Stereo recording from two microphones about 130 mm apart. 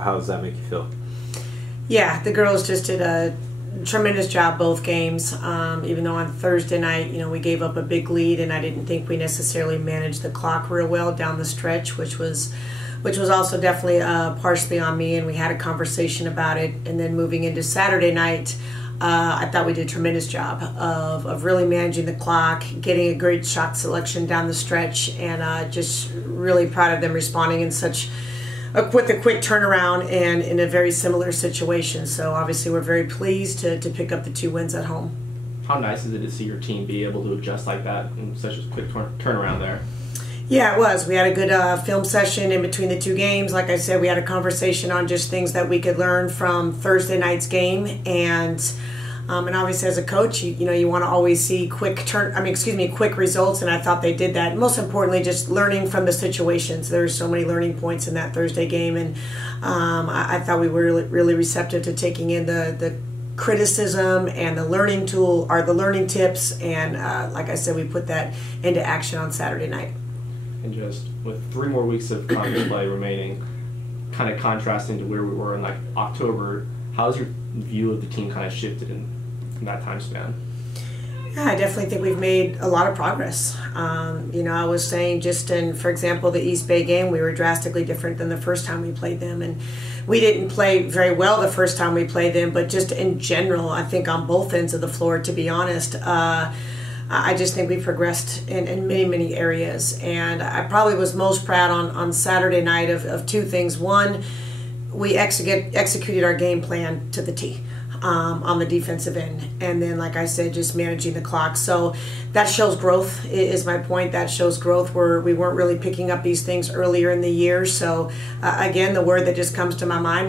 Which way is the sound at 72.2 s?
Centre (ahead or behind).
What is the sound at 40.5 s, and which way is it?
Speech, centre (ahead or behind).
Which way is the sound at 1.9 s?
Centre (ahead or behind).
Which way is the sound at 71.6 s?
55° left (ahead or behind).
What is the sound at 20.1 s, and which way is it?
Speech, centre (ahead or behind).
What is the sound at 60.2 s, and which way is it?
Speech, centre (ahead or behind).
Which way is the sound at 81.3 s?
Centre (ahead or behind).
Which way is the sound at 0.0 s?
30° right (ahead or behind).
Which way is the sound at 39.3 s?
50° left (ahead or behind).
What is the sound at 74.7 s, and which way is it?
Speech, 50° left (ahead or behind).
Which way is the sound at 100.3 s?
Centre (ahead or behind).